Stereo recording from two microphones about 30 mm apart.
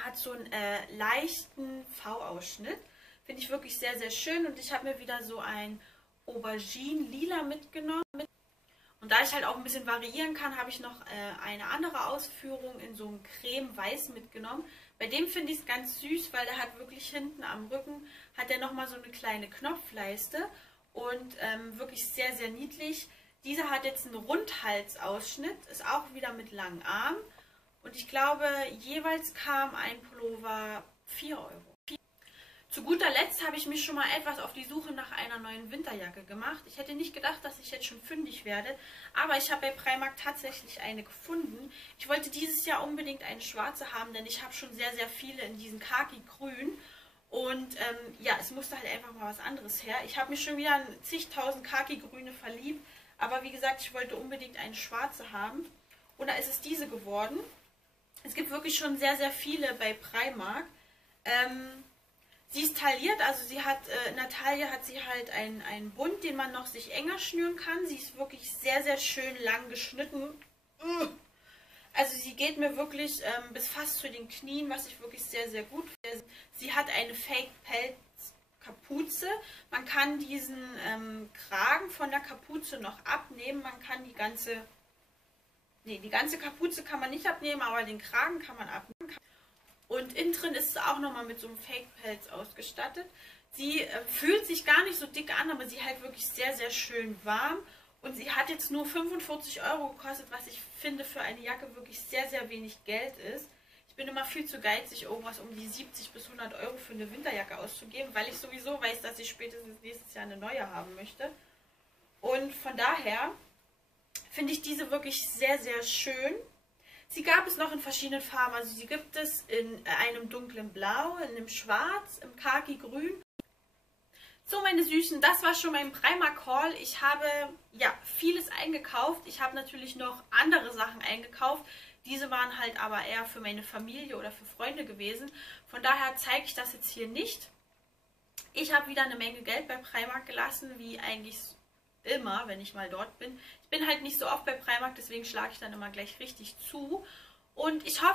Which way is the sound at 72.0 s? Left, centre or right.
Centre.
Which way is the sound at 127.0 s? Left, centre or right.
Centre.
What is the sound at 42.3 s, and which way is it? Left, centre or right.
A woman's voice, centre.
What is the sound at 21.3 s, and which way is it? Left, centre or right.
A woman's voice, centre.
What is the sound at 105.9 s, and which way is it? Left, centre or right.
A woman's voice, centre.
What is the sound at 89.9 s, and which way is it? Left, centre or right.
A woman's voice, centre.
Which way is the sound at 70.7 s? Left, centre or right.
Centre.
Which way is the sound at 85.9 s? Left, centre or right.
Centre.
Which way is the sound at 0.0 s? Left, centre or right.
Centre.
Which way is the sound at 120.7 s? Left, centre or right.
Centre.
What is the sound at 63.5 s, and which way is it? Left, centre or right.
A woman's voice, centre.